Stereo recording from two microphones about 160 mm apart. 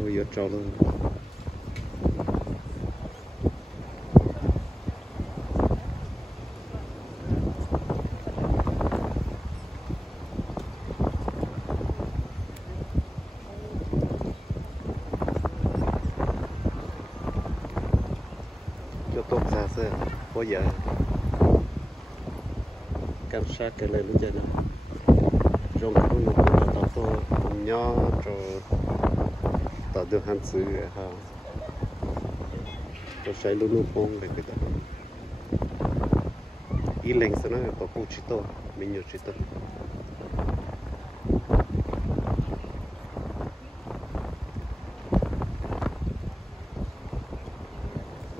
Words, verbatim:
有着了。cho tốt xa xe có giờ cảm sát cái này luôn giờ nữa trong cái lúc mà tao có nhỏ cho tao được hành xử ha cho sai luôn luôn phong để cái đó ý lệnh sẽ nói tao cũng chỉ to mình nhiều chỉ to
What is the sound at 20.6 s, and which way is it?
Wind noise, centre (ahead or behind).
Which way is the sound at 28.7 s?
Centre (ahead or behind).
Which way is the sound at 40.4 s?
Centre (ahead or behind).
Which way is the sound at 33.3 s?
35° left (ahead or behind).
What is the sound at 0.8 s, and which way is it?
Speech, centre (ahead or behind).